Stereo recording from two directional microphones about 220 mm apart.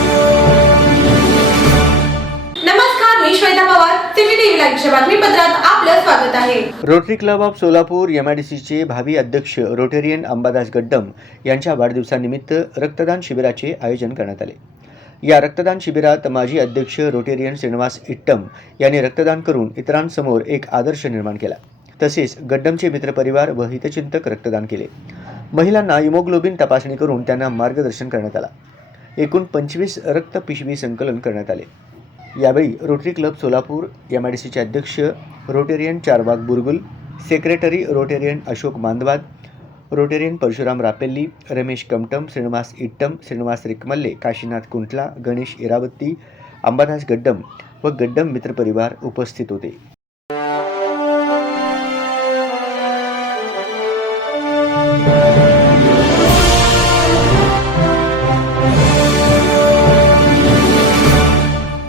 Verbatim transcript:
Rotary club of Solapur एमआयडीसीचे भावी अध्यक्ष Rotarian Ambadas Gaddam यांच्या वाढदिवसानिमित्त रक्तदान शिबिराचे आयोजन करण्यात आले। या रक्तदान शिबिरात माजी अध्यक्ष रोटेरियन श्रीनिवास इट्टम यांनी रक्तदान करून इतरांसमोर एक आदर्श निर्माण केला। तसेच गड्डमचे मित्रपरिवार व हितचिंतक रक्तदान केले। महिलांना हिमोग्लोबिन तपासणी करून त्यांना मार्गदर्शन करण्यात आला। एकूण पंचवीस रक्त पिशवी संकलन करण्यात आले। यावेळी रोटरी क्लब सोलापूर एमआयडीसीचे अध्यक्ष Rotarian Charbagh बुरगुल, secretary Rotarian Ashok मांदवाद, Rotarian Parshuram Rapelli, Ramesh Kamtam, Shrinivas Ittam, Shrinivas रिकमल्ले, Kashinath Kuntala, Ganesh इरावत्ती, Ambadas Gaddam व गड्डम मित्रपरिवार उपस्थित होते।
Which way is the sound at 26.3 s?
Centre (ahead or behind).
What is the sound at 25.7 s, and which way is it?
Speech, 15° right (ahead or behind).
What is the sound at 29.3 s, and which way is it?
Speech, 15° right (ahead or behind).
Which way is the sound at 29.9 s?
Centre (ahead or behind).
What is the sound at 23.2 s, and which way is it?
Speech, 15° right (ahead or behind).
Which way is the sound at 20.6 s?
Centre (ahead or behind).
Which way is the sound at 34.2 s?
Centre (ahead or behind).